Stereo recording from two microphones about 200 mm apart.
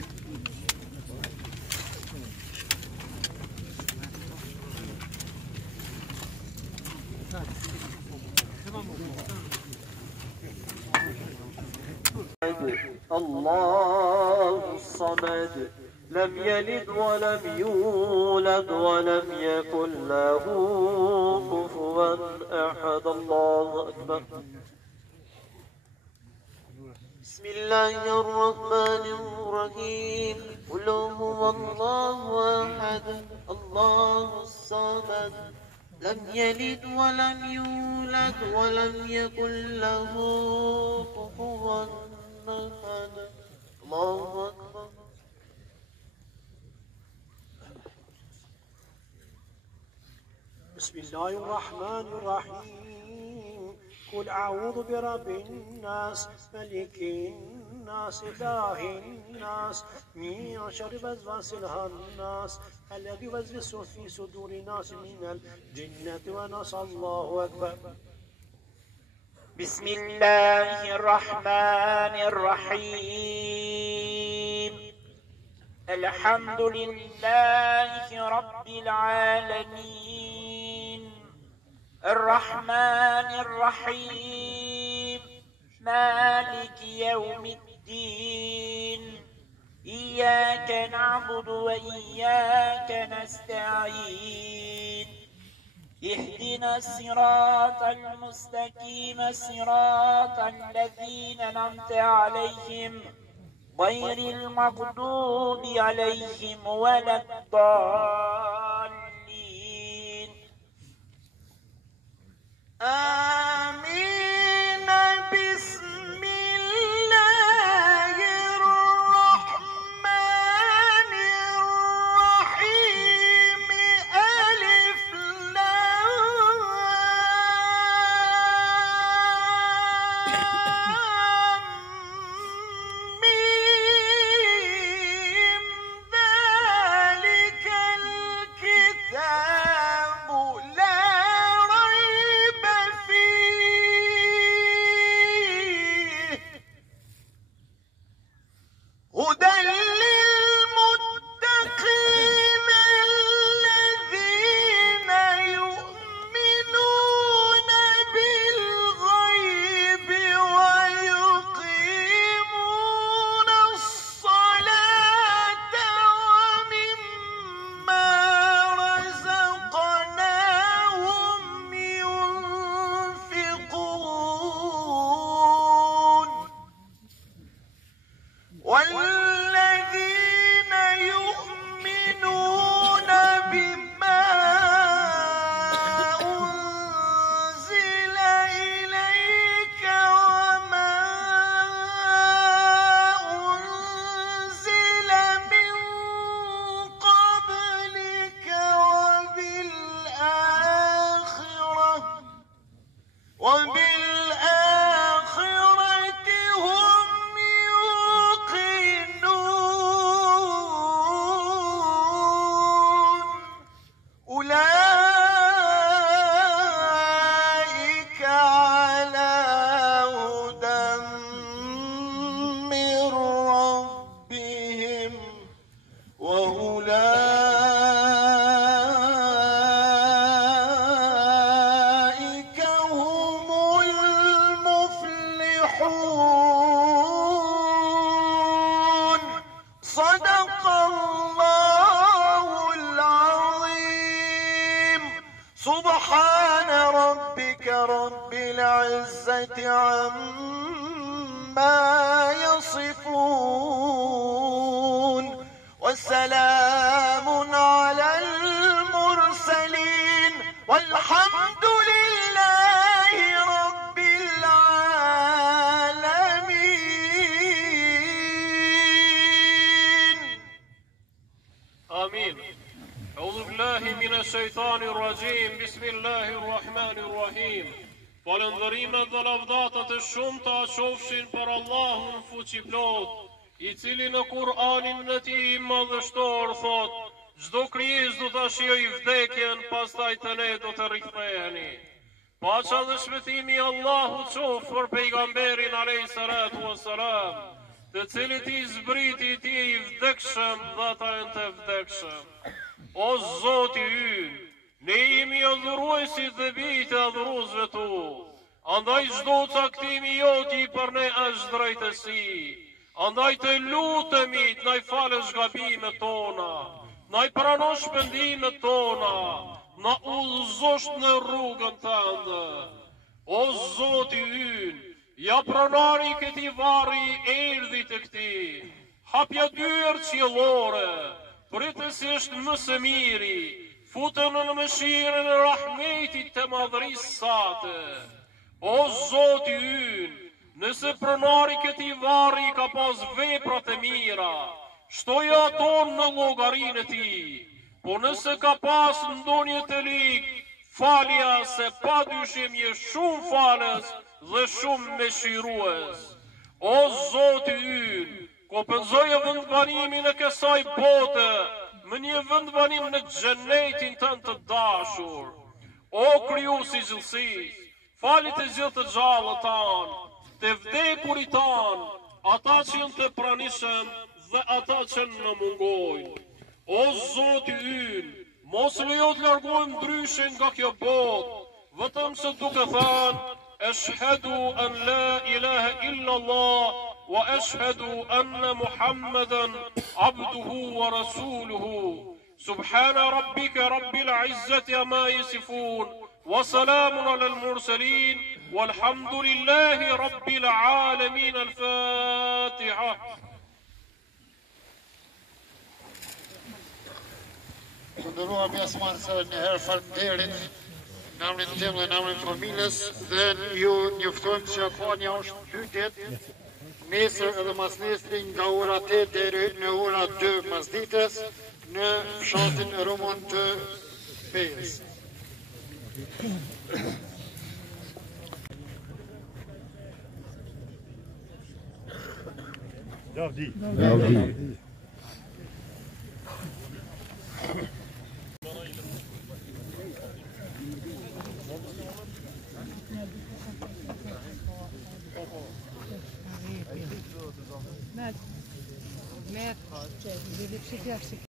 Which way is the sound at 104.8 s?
10° right (ahead or behind).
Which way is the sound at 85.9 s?
Centre (ahead or behind).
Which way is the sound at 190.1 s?
5° right (ahead or behind).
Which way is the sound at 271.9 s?
5° right (ahead or behind).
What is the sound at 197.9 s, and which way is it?
Music, 20° right (ahead or behind).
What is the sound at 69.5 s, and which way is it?
Speech, 10° right (ahead or behind).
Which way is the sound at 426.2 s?
65° left (ahead or behind).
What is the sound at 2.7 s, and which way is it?
Vehicle, 5° left (ahead or behind).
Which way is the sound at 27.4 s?
5° right (ahead or behind).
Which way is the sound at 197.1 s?
15° right (ahead or behind).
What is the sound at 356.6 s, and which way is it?
A man's voice, 10° right (ahead or behind).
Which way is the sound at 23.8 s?
10° right (ahead or behind).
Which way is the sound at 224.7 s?
30° right (ahead or behind).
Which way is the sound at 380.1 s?
20° right (ahead or behind).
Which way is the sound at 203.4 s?
15° right (ahead or behind).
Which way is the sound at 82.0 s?
Centre (ahead or behind).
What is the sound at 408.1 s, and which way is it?
A man's voice, 20° right (ahead or behind).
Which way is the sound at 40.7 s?
35° right (ahead or behind).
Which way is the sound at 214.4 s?
10° right (ahead or behind).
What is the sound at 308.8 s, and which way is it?
A man's voice, 5° right (ahead or behind).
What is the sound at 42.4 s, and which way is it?
Music, 30° right (ahead or behind).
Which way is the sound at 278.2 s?
35° right (ahead or behind).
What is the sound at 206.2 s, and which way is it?
Music, 15° right (ahead or behind).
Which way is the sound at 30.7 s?
5° right (ahead or behind).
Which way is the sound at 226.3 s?
35° right (ahead or behind).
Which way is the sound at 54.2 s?
5° right (ahead or behind).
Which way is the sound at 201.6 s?
15° right (ahead or behind).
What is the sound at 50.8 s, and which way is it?
Speech, 5° left (ahead or behind).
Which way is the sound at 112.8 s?
10° right (ahead or behind).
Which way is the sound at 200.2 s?
15° right (ahead or behind).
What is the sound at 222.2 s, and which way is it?
Music, 15° right (ahead or behind).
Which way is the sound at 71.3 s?
5° right (ahead or behind).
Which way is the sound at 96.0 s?
25° right (ahead or behind).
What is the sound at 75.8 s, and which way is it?
A man's voice, 5° right (ahead or behind).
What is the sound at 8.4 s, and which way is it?
Vehicle, centre (ahead or behind).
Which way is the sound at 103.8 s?
10° right (ahead or behind).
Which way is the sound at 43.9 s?
15° right (ahead or behind).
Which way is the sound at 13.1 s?
15° right (ahead or behind).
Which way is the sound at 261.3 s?
10° right (ahead or behind).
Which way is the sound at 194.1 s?
Centre (ahead or behind).